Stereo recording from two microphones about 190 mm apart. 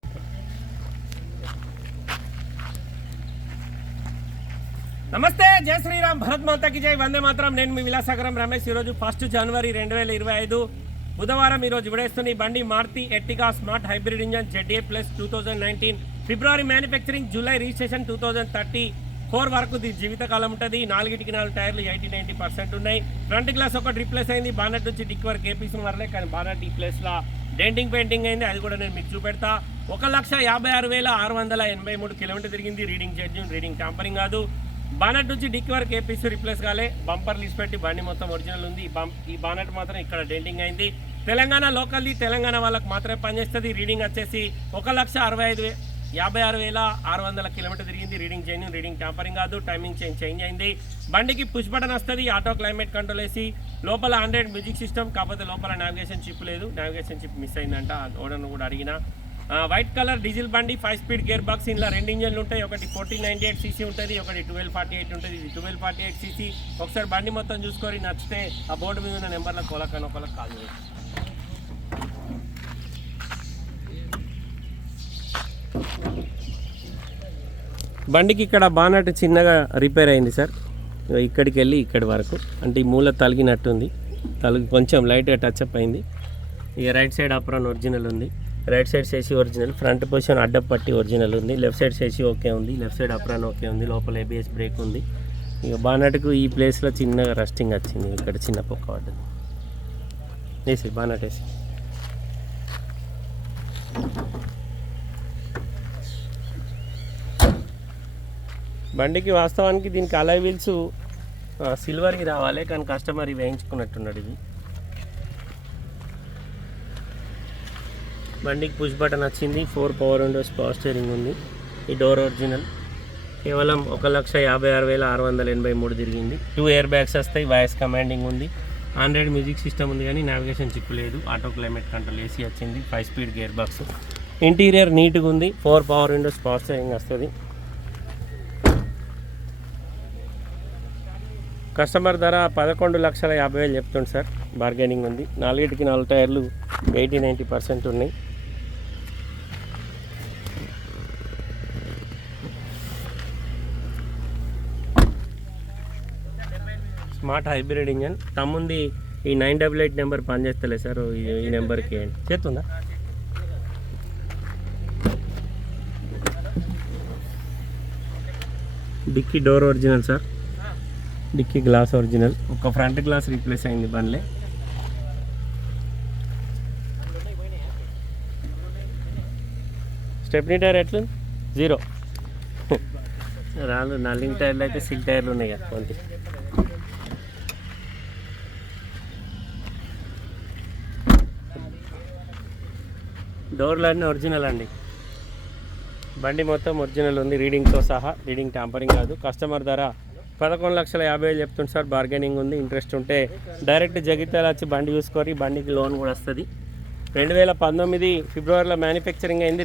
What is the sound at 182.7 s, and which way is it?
Speech, 15° right (ahead or behind).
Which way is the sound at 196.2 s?
Centre (ahead or behind).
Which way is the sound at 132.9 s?
Centre (ahead or behind).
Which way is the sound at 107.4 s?
25° left (ahead or behind).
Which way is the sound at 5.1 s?
15° right (ahead or behind).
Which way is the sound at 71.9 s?
10° right (ahead or behind).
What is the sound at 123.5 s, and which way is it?
Speech, centre (ahead or behind).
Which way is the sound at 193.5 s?
10° right (ahead or behind).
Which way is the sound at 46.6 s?
10° right (ahead or behind).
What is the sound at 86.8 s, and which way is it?
Speech, 15° right (ahead or behind).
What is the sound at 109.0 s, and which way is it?
Speech, 15° right (ahead or behind).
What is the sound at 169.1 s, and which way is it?
Speech, 15° right (ahead or behind).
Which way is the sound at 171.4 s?
5° right (ahead or behind).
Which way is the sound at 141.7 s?
10° right (ahead or behind).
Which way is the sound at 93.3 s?
15° right (ahead or behind).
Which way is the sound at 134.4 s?
35° right (ahead or behind).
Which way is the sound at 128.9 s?
15° left (ahead or behind).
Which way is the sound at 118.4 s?
Centre (ahead or behind).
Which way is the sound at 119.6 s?
25° right (ahead or behind).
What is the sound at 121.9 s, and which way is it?
Speech, 5° right (ahead or behind).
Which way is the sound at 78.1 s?
35° right (ahead or behind).